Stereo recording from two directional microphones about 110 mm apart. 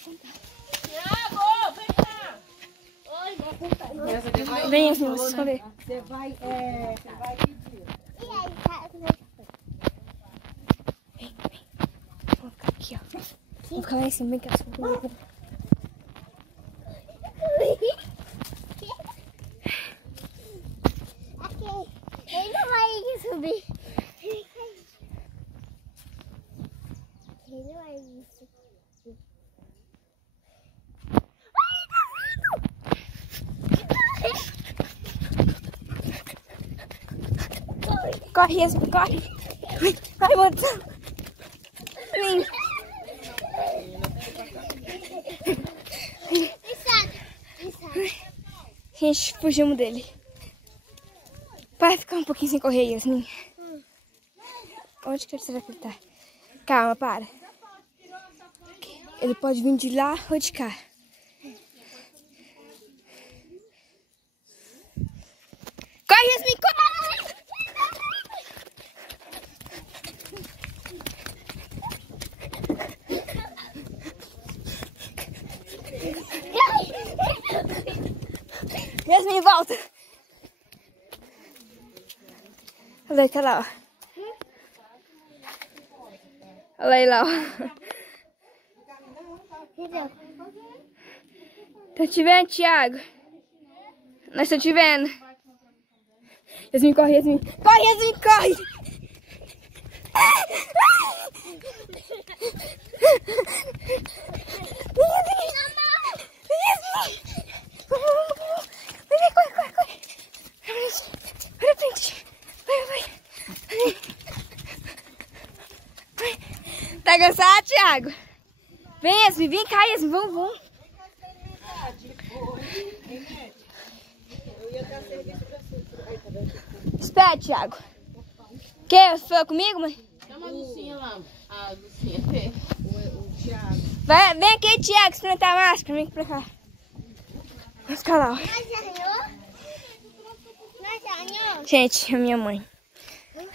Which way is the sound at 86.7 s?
10° left (ahead or behind).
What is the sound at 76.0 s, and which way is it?
Children playing, 15° right (ahead or behind).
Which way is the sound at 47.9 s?
10° right (ahead or behind).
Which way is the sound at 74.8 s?
15° left (ahead or behind).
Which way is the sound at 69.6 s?
65° right (ahead or behind).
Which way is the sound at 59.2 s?
35° left (ahead or behind).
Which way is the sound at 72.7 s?
25° left (ahead or behind).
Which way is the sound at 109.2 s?
25° left (ahead or behind).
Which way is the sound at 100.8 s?
20° right (ahead or behind).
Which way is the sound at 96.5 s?
10° left (ahead or behind).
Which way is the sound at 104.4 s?
60° left (ahead or behind).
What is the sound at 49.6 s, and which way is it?
Speech, 5° left (ahead or behind).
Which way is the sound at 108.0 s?
15° left (ahead or behind).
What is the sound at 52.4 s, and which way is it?
Speech, centre (ahead or behind).